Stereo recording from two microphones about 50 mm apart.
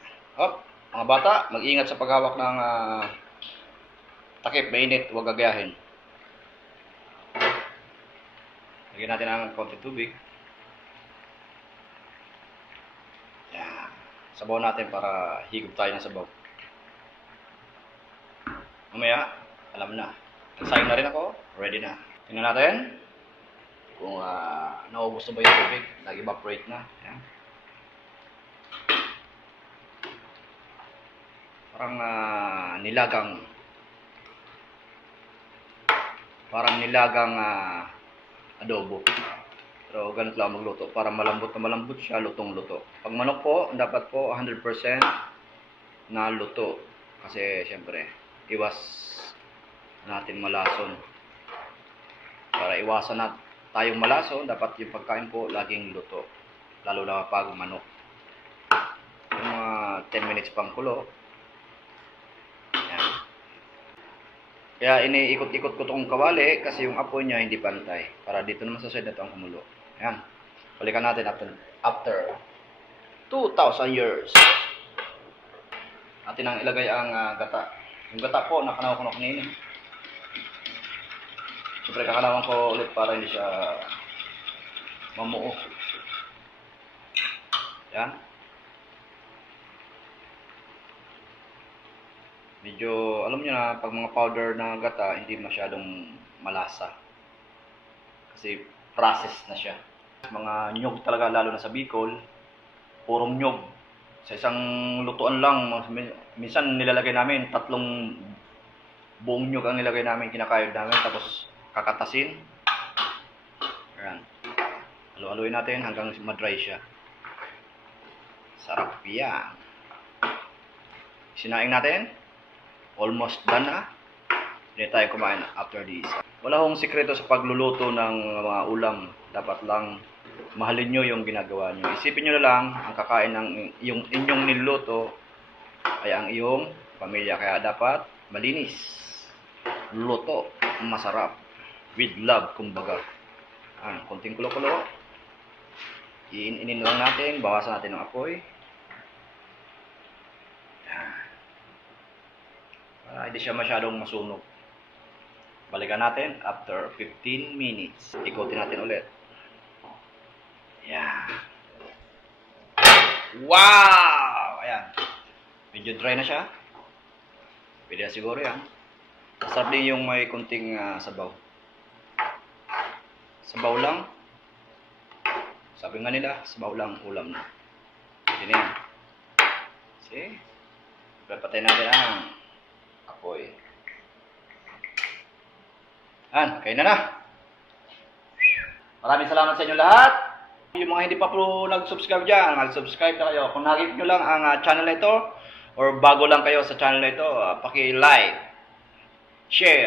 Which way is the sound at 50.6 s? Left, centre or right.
Right.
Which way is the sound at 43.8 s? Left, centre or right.
Right.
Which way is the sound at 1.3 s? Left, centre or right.
Centre.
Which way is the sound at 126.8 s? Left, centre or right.
Centre.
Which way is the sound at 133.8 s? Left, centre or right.
Centre.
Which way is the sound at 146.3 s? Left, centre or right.
Centre.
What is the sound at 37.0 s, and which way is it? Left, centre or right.
A man's voice, centre.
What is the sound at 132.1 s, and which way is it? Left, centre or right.
Speech, centre.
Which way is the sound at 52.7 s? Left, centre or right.
Centre.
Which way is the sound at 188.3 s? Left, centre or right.
Centre.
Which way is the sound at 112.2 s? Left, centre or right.
Right.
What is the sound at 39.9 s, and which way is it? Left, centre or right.
A man's voice, centre.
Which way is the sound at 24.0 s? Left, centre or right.
Centre.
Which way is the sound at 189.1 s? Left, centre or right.
Right.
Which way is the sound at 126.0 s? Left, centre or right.
Right.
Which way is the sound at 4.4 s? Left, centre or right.
Centre.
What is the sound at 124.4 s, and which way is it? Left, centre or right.
Chop, centre.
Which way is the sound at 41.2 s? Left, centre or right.
Centre.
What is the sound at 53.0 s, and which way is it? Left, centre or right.
A man's voice, right.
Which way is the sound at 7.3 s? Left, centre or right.
Centre.